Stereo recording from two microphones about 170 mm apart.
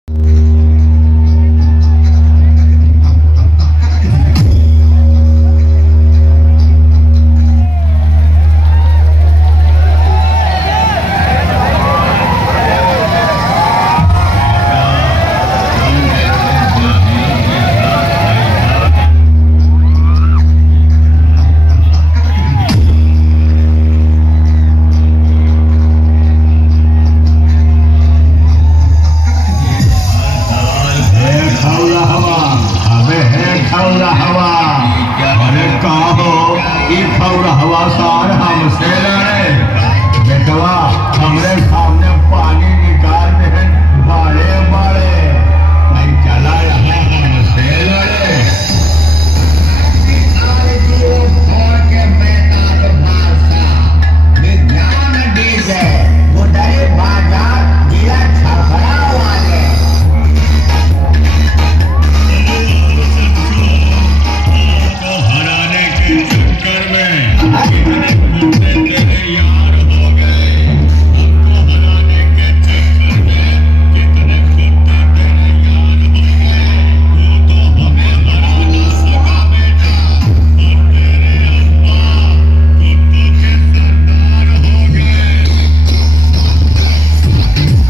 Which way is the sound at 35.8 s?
Centre (ahead or behind).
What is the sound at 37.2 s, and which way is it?
Music, 5° left (ahead or behind).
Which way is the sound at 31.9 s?
20° right (ahead or behind).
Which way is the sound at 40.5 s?
10° left (ahead or behind).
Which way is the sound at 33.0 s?
10° left (ahead or behind).